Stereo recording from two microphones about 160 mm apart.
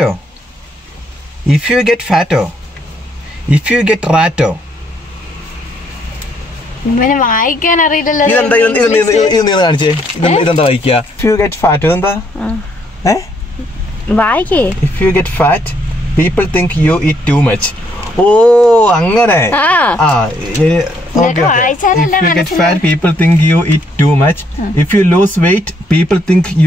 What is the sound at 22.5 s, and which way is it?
Speech, 5° left (ahead or behind).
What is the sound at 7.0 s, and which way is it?
Speech, 55° left (ahead or behind).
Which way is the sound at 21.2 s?
55° left (ahead or behind).